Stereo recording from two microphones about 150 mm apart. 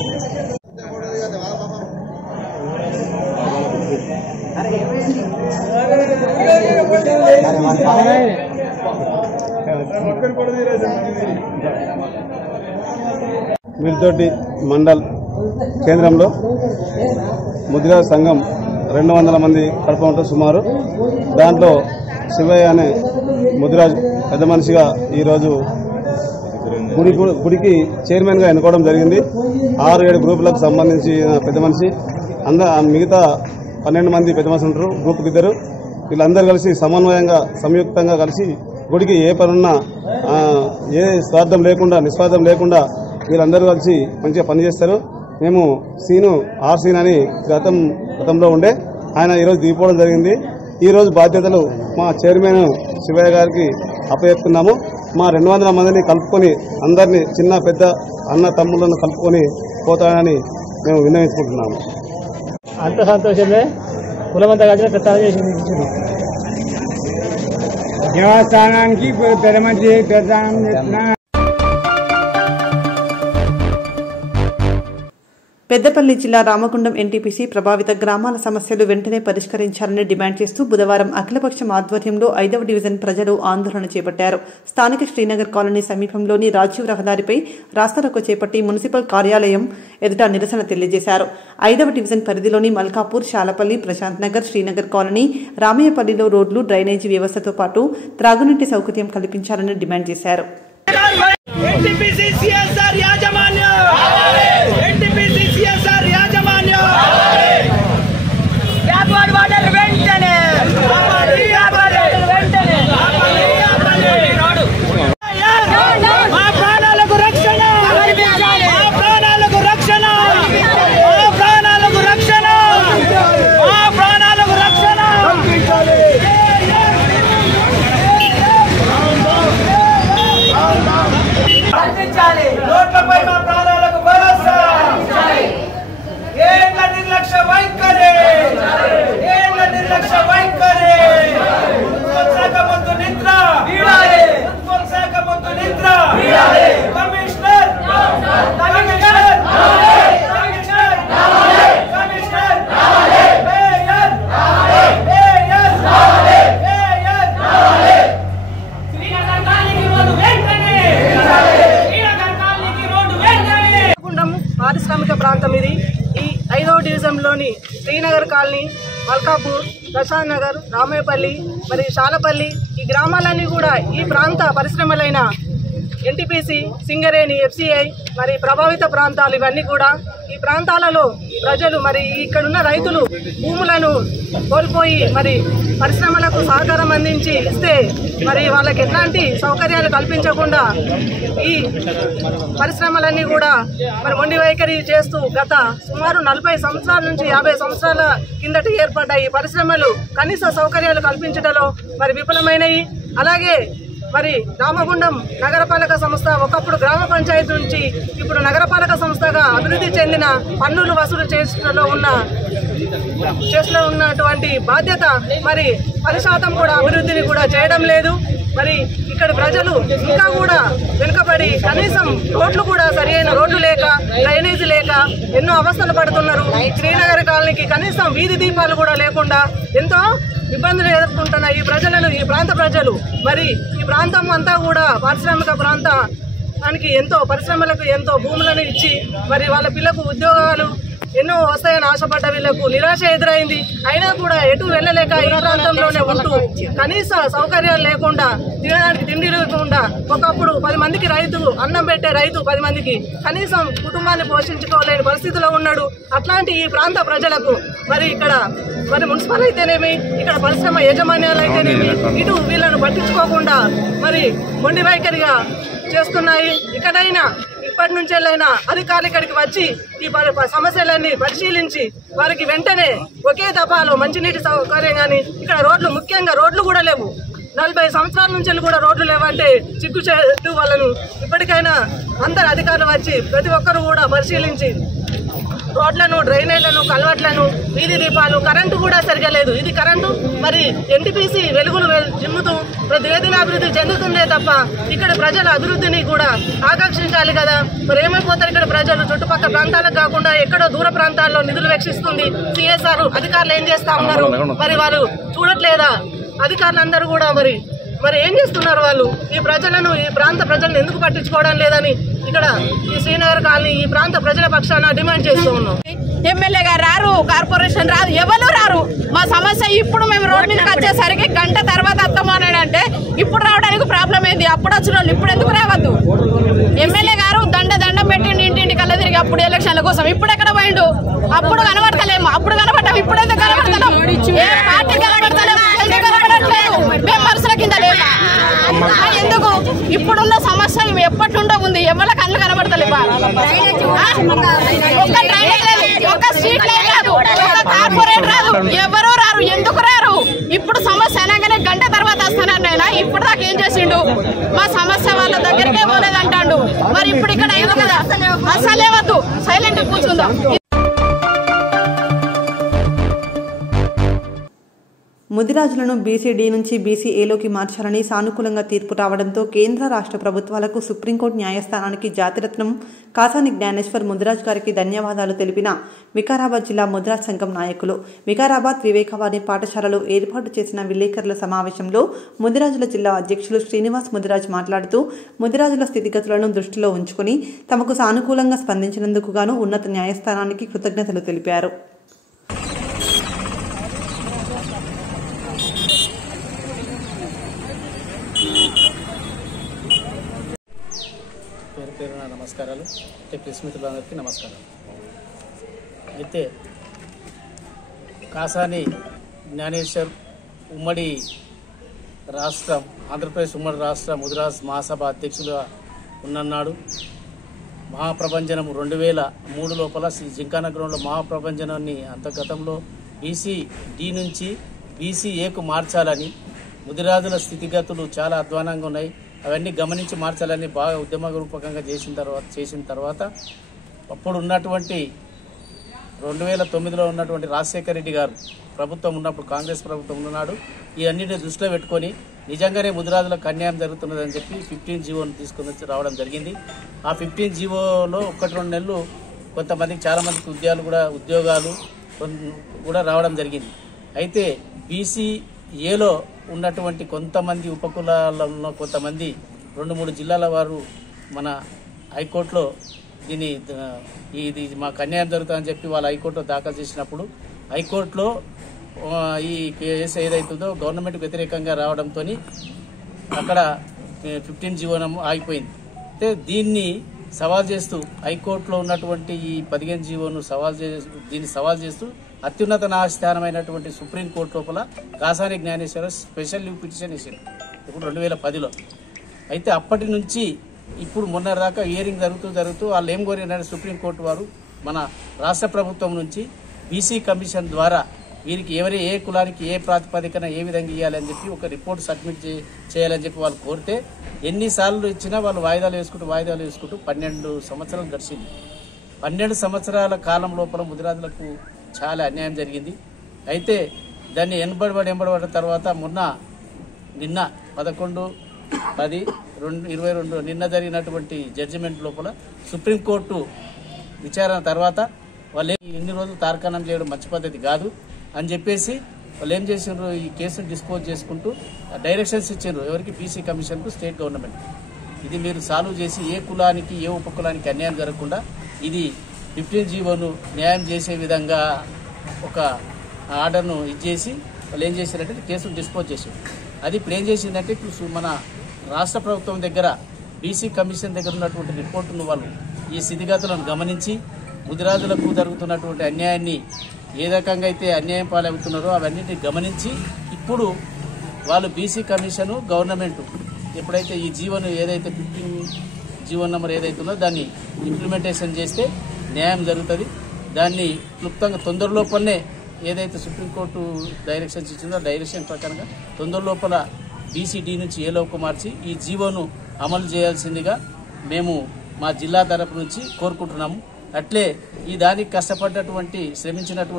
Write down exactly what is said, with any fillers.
మిల్తోటి మండల్ కేంద్రంలో ముదిరాజ్ సంఘం రెండు వందల మంది కడప ఉంటారు సుమారు. దాంట్లో శివయ్య అనే ముదిరాజ్ పెద్ద మనిషిగా ఈరోజు గుడి గుడికి చైర్మన్గా ఎన్నుకోవడం జరిగింది. ఆరు ఏడు గ్రూపులకు సంబంధించిన పెద్ద మనిషి, అంద మిగతా పన్నెండు మంది పెద్ద మనిషి ఉంటారు, గ్రూప్కి ఇద్దరు. వీళ్ళందరూ కలిసి సమన్వయంగా సంయుక్తంగా కలిసి గుడికి ఏ పనున్నా ఏ స్వార్థం లేకుండా నిస్వార్థం లేకుండా వీళ్ళందరూ కలిసి మంచిగా పనిచేస్తారు. మేము సీను ఆర్ సీన్ అని గతం గతంలో ఉండే ఆయన ఈరోజు దిగిపోవడం జరిగింది. ఈరోజు బాధ్యతలు మా చైర్మన్ శివయ్య గారికి అప్పచెప్తున్నాము. మా రెండు వందల మందిని కలుపుకొని అందరినీ చిన్న పెద్ద అన్న తమ్ముళ్ళను కలుపుకొని పోతాడని మేము విన్నవించుకుంటున్నాము. అంత సంతోషమే. కులమంతా కలిసి ప్రచారం చేసింది. దేవస్థానానికి పెద్ద మంచి ప్రచారం. పెద్దపల్లి జిల్లా రామగుండం ఎన్టీపీసీ ప్రభావిత గ్రామాల సమస్యలు వెంటనే పరిష్కరించాలని డిమాండ్ చేస్తూ బుధవారం అఖిలపక్షం ఆధ్వర్యంలో ఐదవ డివిజన్ ప్రజలు ఆందోళన చేపట్టారు. స్థానిక శ్రీనగర్ కాలనీ సమీపంలోని రాజీవ్ రహదారిపై రాస్తారోకో చేపట్టి మున్సిపల్ కార్యాలయం ఎదుట నిరసన తెలియజేశారు. ఐదవ డివిజన్ పరిధిలోని మల్కాపూర్, శాలపల్లి, ప్రశాంత్ నగర్, శ్రీనగర్ కాలనీ, రామయ్యపల్లిలో రోడ్లు, డ్రైనేజీ వ్యవస్థతో పాటు త్రాగునీటి సౌకర్యం కల్పించాలని డిమాండ్ చేశారు. పారిశ్రామిక ప్రాంతం ఇది. ఈ ఐదవ డివిజన్లోని శ్రీనగర్ కాలనీ, మల్కాపూర్, ప్రసాద్ నగర్, రామయ్యపల్లి మరియు శాలపల్లి ఈ గ్రామాలన్నీ కూడా ఈ ప్రాంత పరిశ్రమలైన ఎన్టీపీసీ, సింగరేణి, ఎఫ్సిఐ మరి ప్రభావిత ప్రాంతాలు ఇవన్నీ కూడా. ఈ ప్రాంతాలలో ప్రజలు మరి ఇక్కడున్న రైతులు భూములను కోల్పోయి మరి పరిశ్రమలకు సహకారం అందించి ఇస్తే మరి వాళ్ళకి ఎట్లాంటి సౌకర్యాలు కల్పించకుండా ఈ పరిశ్రమలన్నీ కూడా మరి మొండి వైఖరి చేస్తూ గత సుమారు నలభై సంవత్సరాల నుంచి యాభై సంవత్సరాల కిందట ఏర్పడ్డ ఈ పరిశ్రమలు కనీస సౌకర్యాలు కల్పించడంలో మరి విఫలమైనవి. అలాగే మరి రామగుండం నగరపాలక సంస్థ ఒకప్పుడు గ్రామ పంచాయతీ నుంచి ఇప్పుడు నగరపాలక సంస్థగా అభివృద్ధి చెందిన పన్నులు వసూలు చేసలో ఉన్న చేసలో ఉన్నటువంటి బాధ్యత మరి పది శాతం కూడా అభివృద్ధిని కూడా చేయడం లేదు. మరి ఇక్కడ ప్రజలు ఇంకా కూడా వెనుకబడి కనీసం రోడ్లు కూడా సరైన రోడ్లు లేక, డ్రైనేజీ లేక ఎన్నో అవస్థలు పడుతున్నారు. శ్రీనగర్ కాలనీకి కనీసం వీధి దీపాలు కూడా లేకుండా ఎంతో ఇబ్బందులు ఎదుర్కొంటున్న ఈ ప్రజలను ఈ ప్రాంత ప్రజలు మరి ఈ ప్రాంతం అంతా కూడా పారిశ్రామిక ప్రాంతానికి ఎంతో పరిశ్రమలకు ఎంతో భూములను ఇచ్చి మరి వాళ్ళ పిల్లకు ఉద్యోగాలు ఎన్నో వస్తాయని ఆశపడ్డ వీళ్లకు నిరాశ ఎదురైంది. అయినా కూడా ఎటు వెళ్ళలేక ఈ ప్రాంతంలోనే ఉంటూ కనీస సౌకర్యాలు లేకుండా, తినడానికి తిండి లేకుండా, ఒకప్పుడు పది మందికి రైతు అన్నం పెట్టే రైతు పది మందికి కనీసం కుటుంబాన్ని పోషించుకోలేని పరిస్థితిలో ఉన్నాడు. అట్లాంటి ఈ ప్రాంత ప్రజలకు మరి ఇక్కడ మరి మున్సిపల్ అయితేనేమి, ఇక్కడ పరిశ్రమ యాజమాన్యాలు అయితేనేమి ఇటు వీళ్ళను పట్టించుకోకుండా మరి మొండి వైఖరిగా చేస్తున్నాయి. ఇక్కడైనా ఇప్పటి నుంచెల్లైనా అధికారులు ఇక్కడికి వచ్చి ఈ సమస్యలన్నీ పరిశీలించి వారికి వెంటనే ఒకే దఫాలో మంచినీటి సౌకర్యం కానీ, ఇక్కడ రోడ్లు ముఖ్యంగా రోడ్లు కూడా లేవు. నలభై సంవత్సరాల నుంచి కూడా రోడ్లు లేవంటే చిక్కు చేస్తూ వాళ్ళను ఇప్పటికైనా అందరు అధికారులు వచ్చి ప్రతి ఒక్కరు కూడా పరిశీలించి రోడ్లను, డ్రైనేళ్లను, కల్వర్ట్లను, వీధి దీపాలు, కరెంటు కూడా సరిగా లేదు. ఇది కరెంటు మరి ఎన్టీపీసీ వెలుగులు జిమ్ముతూ ప్రతివేదిన అభివృద్ధి చెందుతుందే తప్ప ఇక్కడ ప్రజల అభివృద్ధిని కూడా ఆకాంక్షించాలి కదా. మరి ఏమైపోతారు ఇక్కడ ప్రజలు? చుట్టుపక్కల ప్రాంతాలకు కాకుండా ఎక్కడో దూర ప్రాంతాల్లో నిధులు వెచ్చిస్తుంది సిఎస్ఆర్ అధికారులు ఏం చేస్తా ఉన్నారు మరి వారు చూడట్లేదా? అధికారులందరూ కూడా మరి మరి ఏం చేస్తున్నారు వాళ్ళు? ఈ ప్రజలను, ఈ ప్రాంత ప్రజలను ఎందుకు పట్టించుకోవడం లేదని ఇక్కడ ఈ శ్రీనగర్ కాలనీ ఈ ప్రాంత ప్రజల పక్షాన డిమాండ్ చేస్తూ ఉన్నాం. ఎమ్మెల్యే గారు రారు, కార్పొరేషన్ రాదు, ఎవరు రారు. మా సమస్య ఇప్పుడు మేము రోడ్ మీదకి వచ్చేసరికి గంట తర్వాత అర్థం అన్నాడంటే ఇప్పుడు రావడానికి ప్రాబ్లం ఏంది? అప్పుడు వచ్చిన వాళ్ళు ఇప్పుడు ఎందుకు రావద్దు? ఎమ్మెల్యే గారు దండ దండం పెట్టిండి ఇంటింటి కళ్ళ తిరిగి అప్పుడు ఎలక్షన్ల కోసం. ఇప్పుడు ఎక్కడ పోయిండు? అప్పుడు కనబడతలేము, అప్పుడు కనబడ్డాము, ఇప్పుడైతే కనబడతలేము. ఏ పార్టీ కనబడతలేము, ఎందుకు కనబడట్లేదు? మేము మనసుల కింద లేదా? ఎందుకు? ఇప్పుడున్న సమస్య ఎప్పటిండో ఉంది, ఎవరి కళ్ళు కనబడతలేవా? ఒక్క డ్రైనేజ్ లేదు, ఒక్క స్ట్రీట్ లైట్ రాదు, ఒక్క కార్పొరేట్ రాదు, ఎవరు రారు. ఎందుకు రారు? ఇప్పుడు సమస్య అనగానే గంట తర్వాత వస్తానన్నా ఇప్పుడు దాకా ఏం చేసిండు? మా సమస్య వాళ్ళ దగ్గరికే పోలేదంటాడు. మరి ఇప్పుడు ఇక్కడ అయింది కదా, అసలే వద్దు, సైలెంట్ కూర్చుందాం. ముదిరాజులను బీసీడీ నుంచి బీసీఏలోకి మార్చాలని సానుకూలంగా తీర్పు రావడంతో కేంద్ర రాష్ట్ర ప్రభుత్వాలకు సుప్రీంకోర్టు న్యాయస్థానానికి జాతిరత్నం కాసాని జ్ఞానేశ్వర్ ముదిరాజ్ గారికి ధన్యవాదాలు తెలిపిన వికారాబాద్ జిల్లా ముదిరాజ్ సంఘం నాయకులు. వికారాబాద్ వివేకవాణి పాఠశాలలో ఏర్పాటు చేసిన విలేకరుల సమావేశంలో ముదిరాజుల జిల్లా అధ్యక్షులు శ్రీనివాస్ ముదిరాజ్ మాట్లాడుతూ ముదిరాజుల స్థితిగతులను దృష్టిలో ఉంచుకుని తమకు సానుకూలంగా స్పందించినందుకు గాను ఉన్నత న్యాయస్థానానికి కృతజ్ఞతలు తెలిపారు. పేరు పేరున నమస్కారాలు. ప్రెస్ మిత్రులందరికీ నమస్కారం. అయితే కాసాని జ్ఞానేశ్వర్ ఉమ్మడి రాష్ట్రం ఆంధ్రప్రదేశ్ ఉమ్మడి రాష్ట్ర ముదిరాజ్ మహాసభ అధ్యక్షులుగా ఉన్నన్నాడు. మహాప్రపంచనం రెండు వేల మూడు లోపల శ్రీ జింకానగరంలో మహాప్రపంచనాన్ని అంతర్గతంలో బీసీ డి నుంచి బీసీ ఏకు మార్చాలని, ముదిరాజుల స్థితిగతులు చాలా అధ్వానంగా ఉన్నాయి, అవన్నీ గమనించి మార్చాలని బాగా ఉద్యమ రూపకంగా చేసిన తర్వాత చేసిన తర్వాత అప్పుడు ఉన్నటువంటి రెండు వేల తొమ్మిదిలో ఉన్నటువంటి రాజశేఖర రెడ్డి గారు ప్రభుత్వం ఉన్నప్పుడు కాంగ్రెస్ ప్రభుత్వం ఉన్నాడు. ఈ అన్నింటిని దృష్టిలో పెట్టుకొని నిజంగానే ముదిరాజులకు అన్యాయం జరుగుతున్నదని చెప్పి ఫిఫ్టీన్ జీవోను తీసుకుని వచ్చి రావడం జరిగింది. ఆ ఫిఫ్టీన్ జీవోలో ఒకటి రెండు నెలలు కొంతమందికి చాలామందికి ఉద్యోగాలు కూడా ఉద్యోగాలు కూడా రావడం జరిగింది. అయితే బీసీ ఏలో ఉన్నటువంటి కొంతమంది ఉపకులాలలో కొంతమంది రెండు మూడు జిల్లాల వారు మన హైకోర్టులో దీన్ని ఇది మాకు అన్యాయం జరుగుతుందని చెప్పి వాళ్ళు హైకోర్టులో దాఖలు చేసినప్పుడు హైకోర్టులో ఈ కేసు ఏదైతుందో గవర్నమెంట్కి వ్యతిరేకంగా రావడంతో అక్కడ ఫిఫ్టీన్ జీవోనం ఆగిపోయింది. అయితే దీన్ని సవాల్ చేస్తూ హైకోర్టులో ఉన్నటువంటి ఈ పదిహేను జీవోను సవాల్ చే దీన్ని సవాల్ చేస్తూ అత్యున్నత న్యాయస్థానమైనటువంటి సుప్రీంకోర్టు లోపల Kasani Jnaneshwara special leave petition ఇచ్చారు ఇప్పుడు రెండు వేల పదిలో. అయితే అప్పటి నుంచి ఇప్పుడు మొన్న దాకా హియరింగ్ జరుగుతూ జరుగుతూ వాళ్ళు ఏం కోరినారు, సుప్రీంకోర్టు వారు మన రాష్ట్ర ప్రభుత్వం నుంచి బీసీ కమిషన్ ద్వారా వీరికి ఎవరి ఏ కులానికి ఏ ప్రాతిపదికన ఏ విధంగా ఇవ్వాలని చెప్పి ఒక రిపోర్ట్ సబ్మిట్ చేయాలని చెప్పి వాళ్ళు కోరితే ఎన్నిసార్లు ఇచ్చినా వాళ్ళు వాయిదాలు వేసుకుంటూ వాయిదాలు వేసుకుంటూ పన్నెండు సంవత్సరాలు గడిచింది. పన్నెండు సంవత్సరాల కాలం లోపల ముదిరాజులకు చాలా అన్యాయం జరిగింది. అయితే దాన్ని ఎనబడిబడి ఎంబడిపడిన తర్వాత మొన్న నిన్న పదకొండు పది రెండు ఇరవై రెండు నిన్న జరిగినటువంటి జడ్జిమెంట్ లోపల సుప్రీంకోర్టు విచారణ తర్వాత వాళ్ళు ఇన్ని రోజులు తార్కాణం చేయడం మంచి పద్ధతి కాదు అని చెప్పేసి వాళ్ళు ఏం చేసిండ్రు, ఈ కేసును డిస్పోజ్ చేసుకుంటూ డైరెక్షన్స్ ఇచ్చిండ్రు ఎవరికి, బీసీ కమిషన్కు, స్టేట్ గవర్నమెంట్. ఇది మీరు సాల్వ్ చేసి ఏ కులానికి ఏ ఉపకులానికి అన్యాయం జరగకుండా ఇది ఫిఫ్టీన్ జీవోను న్యాయం చేసే విధంగా ఒక ఆర్డర్ను ఇచ్చేసి వాళ్ళు ఏం చేశారంటే కేసును డిస్పోజ్ చేశారు. అది ఇప్పుడు ఏం చేసిందంటే మన రాష్ట్ర ప్రభుత్వం దగ్గర బీసీ కమిషన్ దగ్గర ఉన్నటువంటి రిపోర్టును వాళ్ళు ఈ స్థితిగతులను గమనించి ముదిరాజులకు జరుగుతున్నటువంటి అన్యాయాన్ని ఏ రకంగా అయితే అన్యాయం పాలవుతున్నారో అవన్నిటిని గమనించి ఇప్పుడు వాళ్ళు బీసీ కమిషను గవర్నమెంట్ ఎప్పుడైతే ఈ జీవోను ఏదైతే ఫిఫ్టీన్ జీవో నెంబర్ ఏదైతుందో దాన్ని ఇంప్లిమెంటేషన్ చేస్తే న్యాయం జరుగుతుంది. దాన్ని క్లుప్తంగా తొందరలోపలనే ఏదైతే సుప్రీంకోర్టు డైరెక్షన్స్ ఇచ్చిందో డైరెక్షన్ ప్రకారంగా తొందరలోపల బీసీడీ నుంచి ఏలోకి మార్చి ఈ జీవోను అమలు చేయాల్సిందిగా మేము మా జిల్లా తరపు నుంచి కోరుకుంటున్నాము. అట్లే ఈ దానికి కష్టపడ్డటువంటి శ్రమించినటువంటి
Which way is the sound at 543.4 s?
25° right (ahead or behind).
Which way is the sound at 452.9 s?
Centre (ahead or behind).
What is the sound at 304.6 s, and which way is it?
Speech, 5° right (ahead or behind).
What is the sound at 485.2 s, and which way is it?
A man's voice, centre (ahead or behind).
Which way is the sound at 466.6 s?
Centre (ahead or behind).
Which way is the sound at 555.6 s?
Centre (ahead or behind).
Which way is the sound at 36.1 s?
Centre (ahead or behind).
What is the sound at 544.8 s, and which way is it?
A man's voice, centre (ahead or behind).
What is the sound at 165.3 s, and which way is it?
Speech, 10° right (ahead or behind).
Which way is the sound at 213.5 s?
5° right (ahead or behind).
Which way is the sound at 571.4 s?
Centre (ahead or behind).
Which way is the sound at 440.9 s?
5° left (ahead or behind).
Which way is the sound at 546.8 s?
Centre (ahead or behind).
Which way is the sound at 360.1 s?
5° right (ahead or behind).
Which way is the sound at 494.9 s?
25° right (ahead or behind).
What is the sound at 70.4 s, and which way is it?
Speech, 90° right.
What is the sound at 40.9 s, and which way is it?
A man's voice, 10° right (ahead or behind).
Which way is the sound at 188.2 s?
5° right (ahead or behind).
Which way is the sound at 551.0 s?
5° right (ahead or behind).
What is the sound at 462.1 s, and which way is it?
Speech, centre (ahead or behind).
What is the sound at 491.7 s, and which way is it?
A man's voice, 5° left (ahead or behind).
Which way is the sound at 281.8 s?
10° right (ahead or behind).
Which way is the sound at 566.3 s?
Centre (ahead or behind).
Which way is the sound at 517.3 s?
25° right (ahead or behind).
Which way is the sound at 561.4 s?
5° right (ahead or behind).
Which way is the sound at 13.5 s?
Centre (ahead or behind).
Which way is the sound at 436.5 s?
5° right (ahead or behind).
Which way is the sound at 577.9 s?
Centre (ahead or behind).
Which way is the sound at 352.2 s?
Centre (ahead or behind).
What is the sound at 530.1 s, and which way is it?
A man's voice, centre (ahead or behind).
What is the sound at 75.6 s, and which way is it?
A woman's voice, 10° left (ahead or behind).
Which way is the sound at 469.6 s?
Centre (ahead or behind).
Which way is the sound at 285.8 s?
10° right (ahead or behind).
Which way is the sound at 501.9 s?
25° right (ahead or behind).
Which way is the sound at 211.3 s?
10° right (ahead or behind).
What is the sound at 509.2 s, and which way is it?
A man's voice, centre (ahead or behind).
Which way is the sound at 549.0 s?
Centre (ahead or behind).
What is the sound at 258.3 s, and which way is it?
A man's voice, 10° right (ahead or behind).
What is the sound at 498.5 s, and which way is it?
A man's voice, 5° left (ahead or behind).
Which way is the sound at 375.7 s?
10° left (ahead or behind).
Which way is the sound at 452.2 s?
10° right (ahead or behind).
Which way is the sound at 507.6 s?
25° right (ahead or behind).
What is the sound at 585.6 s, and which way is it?
Speech, 10° right (ahead or behind).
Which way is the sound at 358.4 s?
5° right (ahead or behind).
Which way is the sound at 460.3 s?
Centre (ahead or behind).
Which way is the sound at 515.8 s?
25° right (ahead or behind).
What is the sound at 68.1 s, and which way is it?
A man's voice, 90° right.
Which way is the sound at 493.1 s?
Centre (ahead or behind).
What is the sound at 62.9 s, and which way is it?
A man's voice, centre (ahead or behind).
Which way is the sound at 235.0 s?
10° right (ahead or behind).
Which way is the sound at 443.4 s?
5° left (ahead or behind).